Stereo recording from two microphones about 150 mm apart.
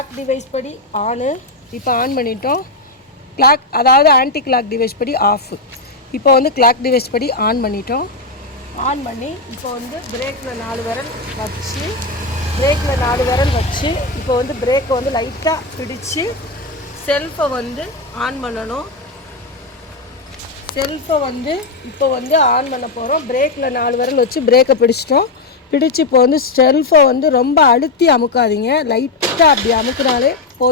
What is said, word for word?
Clock device படி ஆனு, இப்போ on பண்ணிட்டோம். கிளாக் அதாவது ஆன்டி கிளாக் டிவைஸ் படி ஆஃப். இப்போ வந்து கிளாக் டிவைஸ் படி ஆன் பண்ணிட்டோம். ஆன் பண்ணி இப்போ வந்து பிரேக்கில் நாலு விரல் வச்சு பிரேக்கில் நாலு விரல் வச்சு இப்போ வந்து பிரேக்கை வந்து லைட்டாக பிடிச்சி செல்ஃபை வந்து ஆன் பண்ணணும். செல்ஃபை வந்து இப்போ வந்து ஆன் பண்ண போகிறோம். பிரேக்கில் நாலு விரல் வச்சு பிரேக்கை பிடிச்சிட்டோம். பிடிச்சி இப்போ வந்து செல்ஃபை வந்து ரொம்ப அழுத்தி அமுக்காதீங்க, லைட்டாக அப்படி அமுக்குனாலே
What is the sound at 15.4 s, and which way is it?
Speech, 20° left (ahead or behind).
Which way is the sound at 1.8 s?
70° left (ahead or behind).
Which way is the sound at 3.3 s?
90° left.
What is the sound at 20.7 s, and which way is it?
Speech, 35° left (ahead or behind).